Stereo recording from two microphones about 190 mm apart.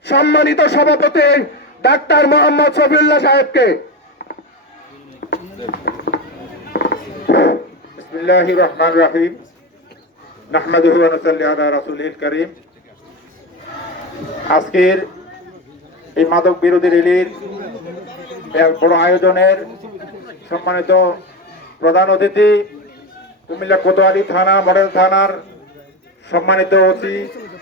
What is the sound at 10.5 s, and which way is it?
A man's voice, 70° left (ahead or behind).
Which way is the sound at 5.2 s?
50° left (ahead or behind).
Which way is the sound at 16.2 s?
75° left (ahead or behind).